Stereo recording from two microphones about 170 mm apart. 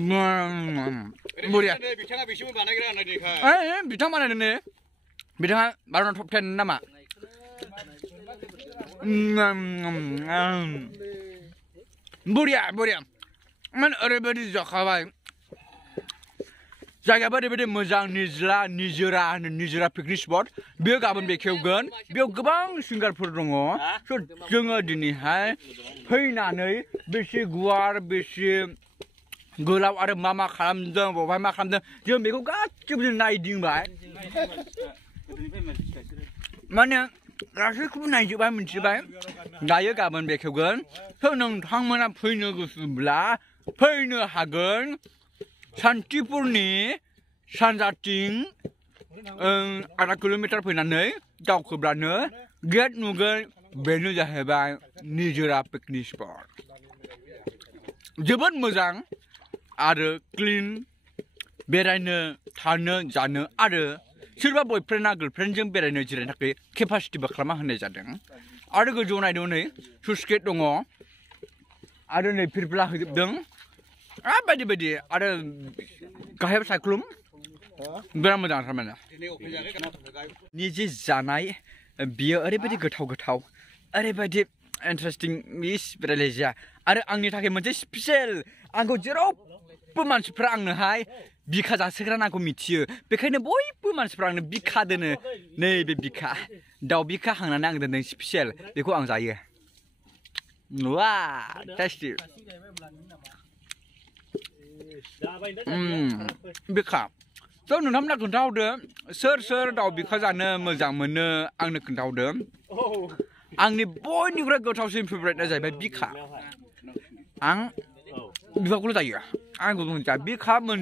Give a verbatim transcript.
बुरिया बिथाङा बिसोरबो बानायग्रा होनना देखा ए बिथां बानायदों ने बिथाङा भारतनि टप टेन नामा बुरिया बुरिया मान ओरैबायदि जाखाबाय जायगायाबो ओरैबायदि मोजां निजला निजोरा होनो निजोरा पिकनिक स्पट बेयो गाबोन बेखेवगोन बेयाव गोबां सिंगारफोर दङ स' जोङो दिनैहाय फैनानै बेसे गुवार बेसे गोलाव आरो मा मा खालामदों बबेहाय मा खालामदों जों बेखौ गासिबो जों नायदिंबाय माने गासैखौबो नायजोबबाय मिथिबाय दायो गाबोन बेखेवगोन स' नोंथांमोना फैनो गोसोब्ला फैनो हागोन सान्तिपुरनि सानजाथिं आधा किल'मिटार फैनानै दावखोब्लानो गेट नुगोन बेनो जाहैबाय निजोरा पिकनिक स्पट जोबोद मोजां आरो क्लिन बेरायनो थानो जानो आरो सोरबा बयफ्रेन्डआ गार्लफ्रेन्डजों बेरायनो जिरायनो थाखाय केपासिटिबो खालामना होनाय जादों आरो गोजौआव नायदों नै सुइस गेट दङ आरो नै फिरफिला होजोबदों बायदि बायदि आरो गाहायाव सायख्लुम बिराद मोजां थारमाने निजे जानाय बियो ओरैबायदि गोथाव गोथाव ओरैबायदि इन्टारेस्टिं मिस बेरायलायजाया आरो आंनि थाखाय मोनसे स्पेसियेल आंखौ जेरावबो मानसिफ्रा आंनोहाय बिखा जासोग्रा नांगौ मिथियो बेखायनो बयबो मानसिफ्रा आंनो बिखा दोनो नैबे बिखा दाउ बिखा हांनानै आं दोनदों स्पेसियेल बेखौ आं जायो वा टेस्टि बिखा स' नोंथांमोना खोन्थाहरदो सोर सोर दाउ बिखा जानो मोजां मोनो आंनो खोन्थाहरदो आंनि बयनिख्रुइ गोथावसिन फेभरेटआ जाहैबाय बिखा आं बिखाखौल' जायो आं गुबुन जा बिखा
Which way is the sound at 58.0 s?
Centre (ahead or behind).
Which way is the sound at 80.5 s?
Centre (ahead or behind).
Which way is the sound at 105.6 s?
5° left (ahead or behind).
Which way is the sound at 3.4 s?
5° right (ahead or behind).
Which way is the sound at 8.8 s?
Centre (ahead or behind).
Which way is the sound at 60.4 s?
5° left (ahead or behind).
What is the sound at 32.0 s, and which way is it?
Speech, 10° left (ahead or behind).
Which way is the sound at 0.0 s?
Centre (ahead or behind).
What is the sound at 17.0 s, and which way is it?
A man's voice, 5° left (ahead or behind).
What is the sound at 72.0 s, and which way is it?
A man's voice, 15° left (ahead or behind).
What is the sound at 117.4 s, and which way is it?
Speech, 10° left (ahead or behind).